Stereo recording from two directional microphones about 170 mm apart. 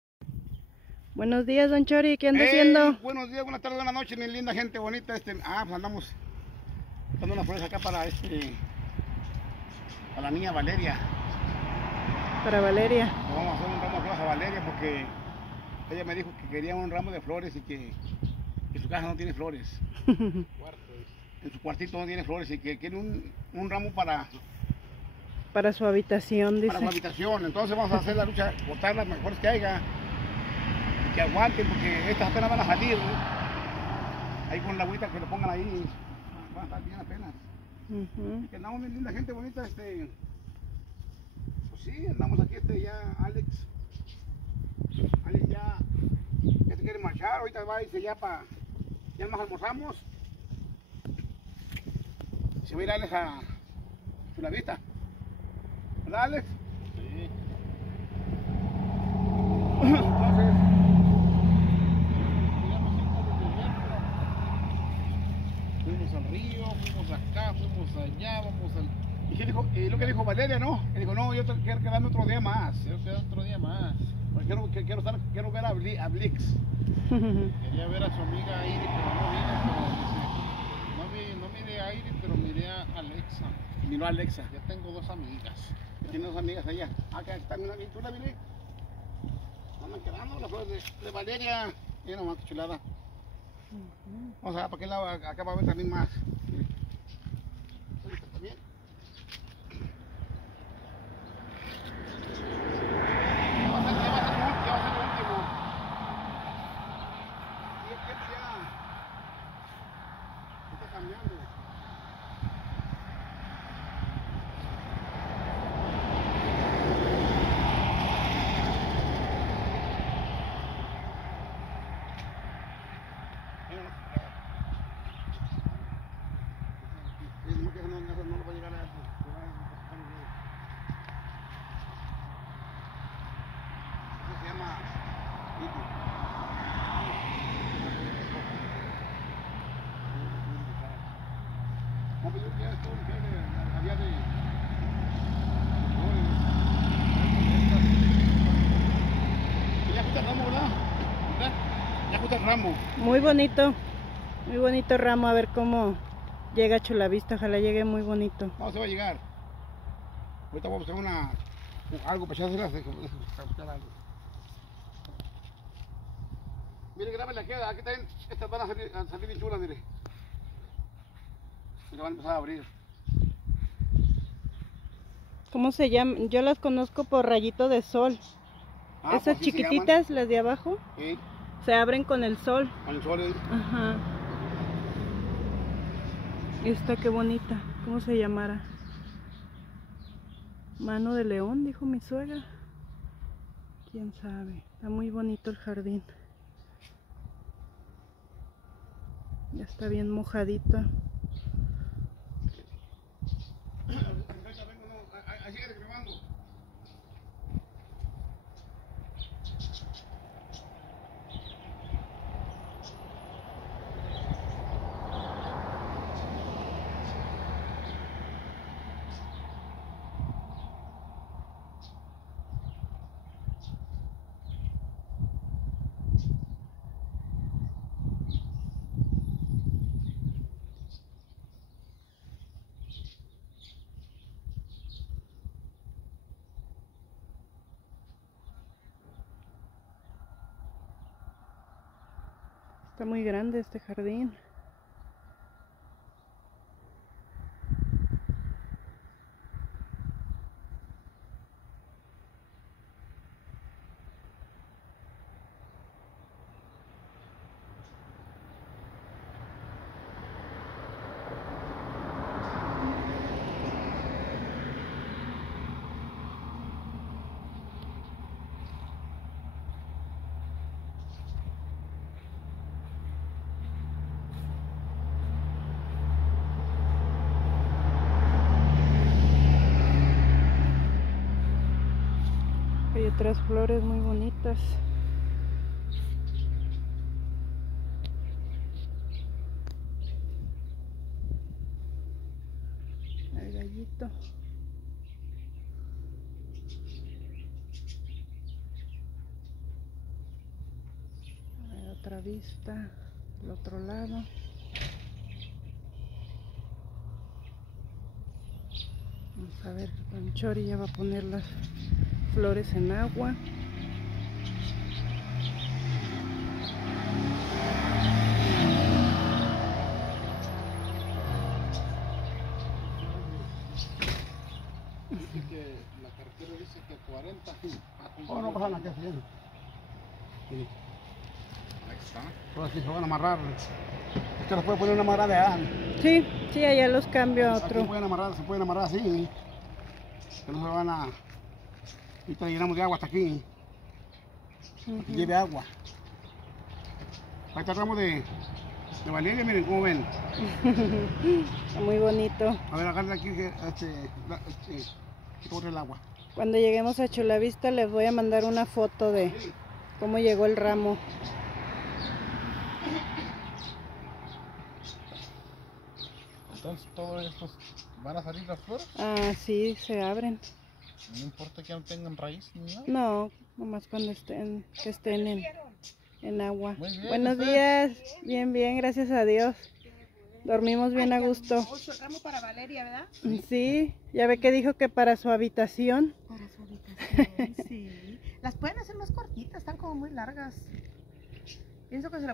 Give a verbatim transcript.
Buenos días, don Chori, ¿qué anda hey, haciendo? Buenos días, buenas tardes, buenas noches, mi linda gente bonita. Este, ah, pues andamos dando unas flores acá para este, para la niña Valeria. Para Valeria. Pues vamos a hacer un ramo de flores a Valeria porque ella me dijo que quería un ramo de flores y que, que su casa no tiene flores. En su cuartito no tiene flores y que quiere un, un ramo para... Para su habitación, dice. Para su habitación, entonces vamos a hacer la lucha, cortar las mejores que haya. Que aguanten porque estas apenas van a salir, ¿no? Ahí con la agüita que le pongan ahí van a estar bien apenas. Uh-huh. Que andamos bien linda gente bonita, este pues sí, andamos aquí este ya Alex Alex ya, ya se quiere marchar, ahorita va a irse ya para ya más almorzamos, se va a ir Alex a Chulavista, ¿verdad Alex? Sí. Entonces fuimos al río, fuimos acá, fuimos allá, vamos al... ¿Y qué dijo? ¿Y lo que dijo Valeria, no? Él dijo, no, yo quiero quedarme otro día más. Quiero quedarme otro día más. Porque quiero, quiero, estar, quiero ver a, Bli, a Blix. Quería ver a su amiga Iris, pero no vino, pero dice, no, vi, no miré a Iris, pero miré a Alexa. Miró a Alexa. Ya tengo dos amigas. Tiene dos amigas allá. Ah, que también aquí, ¿tú la miré? Andan quedando las flores de, de Valeria. Mira nomás, qué chulada. Uh-huh. Vamos a ver para qué lado, acá va a ver también más. También. Ya va a ser, ya va a ser, ya va a ser el último. Y es que ya está cambiando. Ramo. Muy bonito, muy bonito ramo, a ver cómo llega a Chulavista, ojalá llegue muy bonito. No, se va a llegar. Ahorita vamos a hacer una, algo para echarse algo. Mire, grábenle aquí, aquí también, estas van a salir, a salir bien chulas, mire. Y van a empezar a abrir. ¿Cómo se llaman? Yo las conozco por rayito de sol. Ah, esas pues chiquititas, las de abajo. Sí. Se abren con el sol. Con el sol, ¿eh? Ajá. Esta qué bonita. ¿Cómo se llamará? Mano de león, dijo mi suegra. Quién sabe. Está muy bonito el jardín. Ya está bien mojadito. Está muy grande este jardín. Hay otras flores muy bonitas. El gallito. Hay otra vista del otro lado. Vamos a ver que Don Chori ya va a poner las flores en agua. Dice que la cartera dice que cuarenta. Oh, no pasa nada, que hacer. Sí. Ahí está. Pues si se van a amarrar. Usted los puede poner una amarrada de allá. Sí, sí, allá los cambio a otro. Se pueden amarrar, se pueden amarrar así. ¿Sí? Que no se van a... Ahorita llenamos de agua hasta aquí. Uh-huh. Aquí lleve agua. Ahí tratamos de, de valeria, miren cómo ven. Está muy bonito. A ver, agarra aquí este, este, corre el agua. Cuando lleguemos a Chulavista les voy a mandar una foto de sí. Cómo llegó el ramo. Entonces, ¿todos estos van a salir las flores? Ah, sí, se abren. No importa que no tengan raíz ni nada. No, nomás cuando estén, que estén en, en agua. Muy bien, buenos días, bien, bien, gracias a Dios. Dormimos bien a gusto. Sacamos para Valeria, ¿verdad? Sí, ya ve que dijo que para su habitación. Para su habitación, sí. Las pueden hacer más cortitas, están como muy largas. Pienso que se la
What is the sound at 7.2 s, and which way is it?
Speech, 10° right (ahead or behind).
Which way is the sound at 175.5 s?
5° right (ahead or behind).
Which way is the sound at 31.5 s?
60° right (ahead or behind).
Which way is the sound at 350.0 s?
65° right (ahead or behind).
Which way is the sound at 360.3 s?
Centre (ahead or behind).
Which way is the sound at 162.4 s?
15° left (ahead or behind).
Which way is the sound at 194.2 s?
Centre (ahead or behind).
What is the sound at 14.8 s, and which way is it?
Speech, 5° right (ahead or behind).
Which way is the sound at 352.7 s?
20° left (ahead or behind).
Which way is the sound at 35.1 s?
15° left (ahead or behind).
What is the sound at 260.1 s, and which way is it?
Vehicle, 25° left (ahead or behind).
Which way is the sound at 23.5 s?
Centre (ahead or behind).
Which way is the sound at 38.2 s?
Centre (ahead or behind).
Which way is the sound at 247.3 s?
55° left (ahead or behind).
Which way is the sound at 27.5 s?
15° right (ahead or behind).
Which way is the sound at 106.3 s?
25° right (ahead or behind).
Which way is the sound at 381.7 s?
20° left (ahead or behind).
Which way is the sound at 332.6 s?
20° left (ahead or behind).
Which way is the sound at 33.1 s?
15° right (ahead or behind).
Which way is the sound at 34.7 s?
10° right (ahead or behind).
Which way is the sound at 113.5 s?
15° right (ahead or behind).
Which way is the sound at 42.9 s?
15° left (ahead or behind).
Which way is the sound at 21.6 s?
5° right (ahead or behind).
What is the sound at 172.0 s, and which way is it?
Speech, 5° left (ahead or behind).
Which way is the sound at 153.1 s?
10° left (ahead or behind).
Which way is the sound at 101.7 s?
85° left.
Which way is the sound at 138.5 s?
90° left.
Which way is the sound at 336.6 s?
5° left (ahead or behind).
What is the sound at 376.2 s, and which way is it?
Speech, centre (ahead or behind).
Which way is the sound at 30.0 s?
50° right (ahead or behind).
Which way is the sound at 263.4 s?
50° right (ahead or behind).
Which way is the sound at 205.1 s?
80° left.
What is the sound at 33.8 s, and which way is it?
Vehicle, 5° left (ahead or behind).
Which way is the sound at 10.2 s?
5° right (ahead or behind).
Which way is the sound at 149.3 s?
65° left (ahead or behind).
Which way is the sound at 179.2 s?
Centre (ahead or behind).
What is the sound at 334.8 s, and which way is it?
Speech, 15° left (ahead or behind).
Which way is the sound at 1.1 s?
5° left (ahead or behind).